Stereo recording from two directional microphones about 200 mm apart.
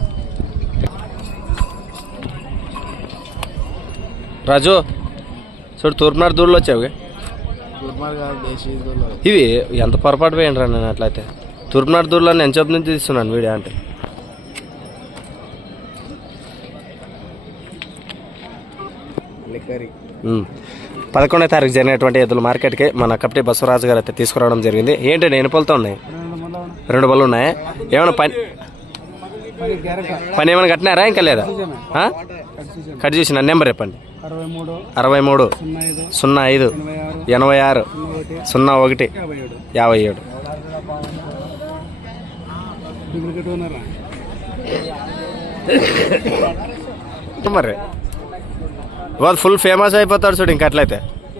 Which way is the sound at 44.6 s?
45° left (ahead or behind).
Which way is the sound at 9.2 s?
Centre (ahead or behind).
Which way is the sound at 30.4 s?
Centre (ahead or behind).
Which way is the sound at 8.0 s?
20° left (ahead or behind).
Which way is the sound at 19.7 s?
35° left (ahead or behind).